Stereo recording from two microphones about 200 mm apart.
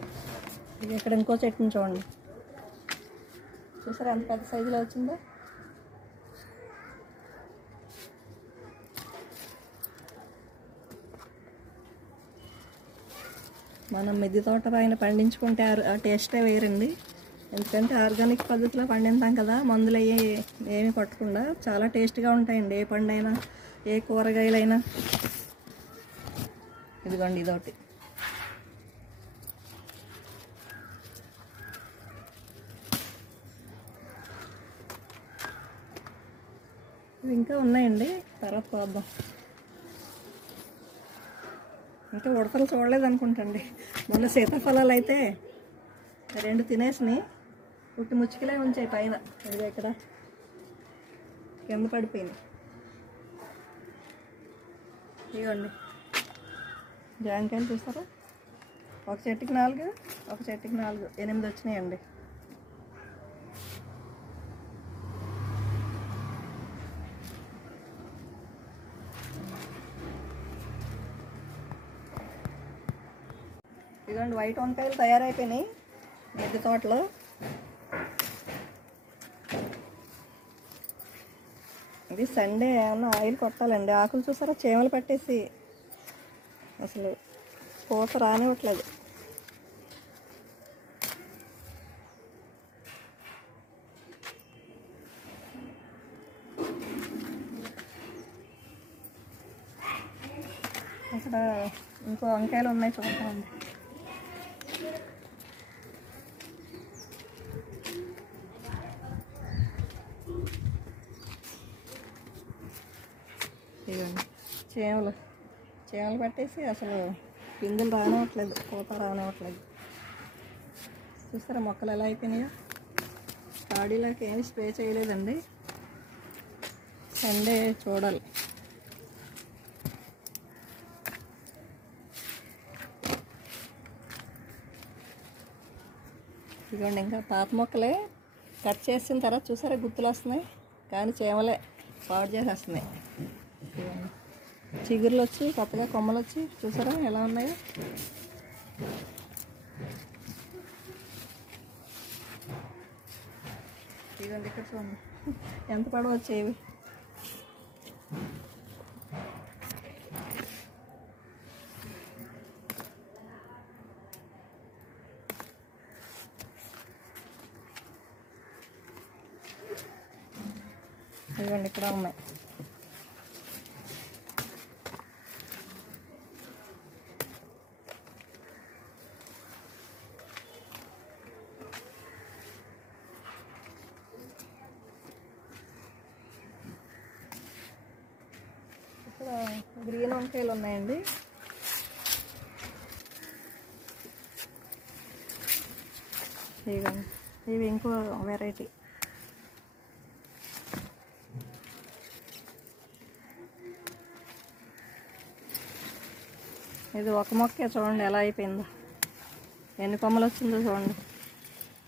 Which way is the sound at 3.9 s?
25° right (ahead or behind).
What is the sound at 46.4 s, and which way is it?
Speech, 60° right (ahead or behind).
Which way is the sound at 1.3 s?
25° right (ahead or behind).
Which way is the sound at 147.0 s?
55° right (ahead or behind).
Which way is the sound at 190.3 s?
30° right (ahead or behind).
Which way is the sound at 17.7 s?
60° right (ahead or behind).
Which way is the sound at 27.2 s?
50° right (ahead or behind).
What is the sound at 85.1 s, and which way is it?
Speech, 60° right (ahead or behind).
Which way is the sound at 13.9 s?
55° right (ahead or behind).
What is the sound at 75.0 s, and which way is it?
Speech, 20° right (ahead or behind).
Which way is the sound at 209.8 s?
Centre (ahead or behind).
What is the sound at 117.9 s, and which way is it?
A woman's voice, 30° right (ahead or behind).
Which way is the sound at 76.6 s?
45° right (ahead or behind).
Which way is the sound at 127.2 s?
55° right (ahead or behind).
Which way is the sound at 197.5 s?
10° left (ahead or behind).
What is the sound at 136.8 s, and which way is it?
A woman's voice, 50° right (ahead or behind).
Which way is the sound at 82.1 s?
40° right (ahead or behind).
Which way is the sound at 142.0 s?
35° right (ahead or behind).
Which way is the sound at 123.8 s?
60° right (ahead or behind).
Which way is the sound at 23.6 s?
55° right (ahead or behind).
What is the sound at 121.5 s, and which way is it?
Speech, 50° right (ahead or behind).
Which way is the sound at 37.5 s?
60° right (ahead or behind).